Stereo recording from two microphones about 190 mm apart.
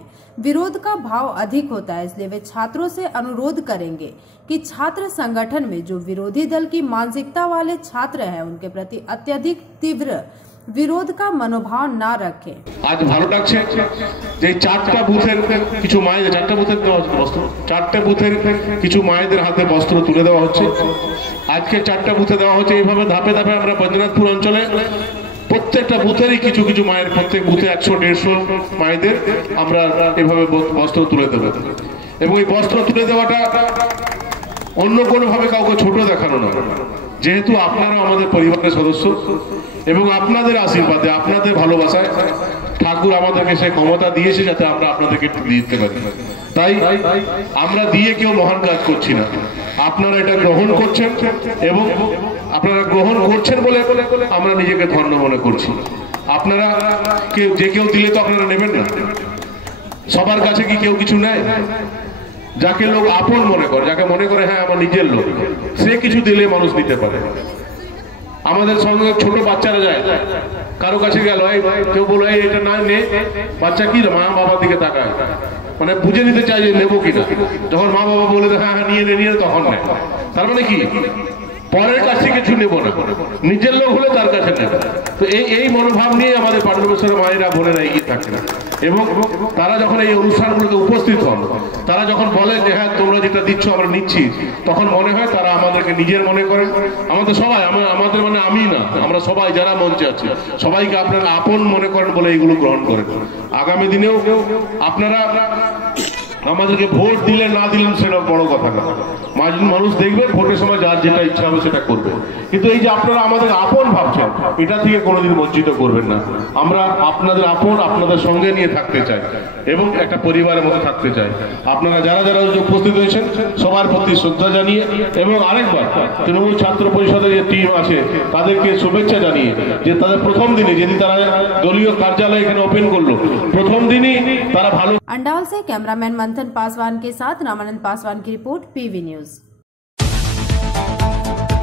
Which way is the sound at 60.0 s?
50° left (ahead or behind).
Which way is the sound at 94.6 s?
50° left (ahead or behind).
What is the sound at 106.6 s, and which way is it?
A man's voice, 50° left (ahead or behind).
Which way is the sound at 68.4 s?
55° left (ahead or behind).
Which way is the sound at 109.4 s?
50° left (ahead or behind).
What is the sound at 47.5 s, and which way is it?
A man's voice, 50° left (ahead or behind).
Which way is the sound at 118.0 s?
45° left (ahead or behind).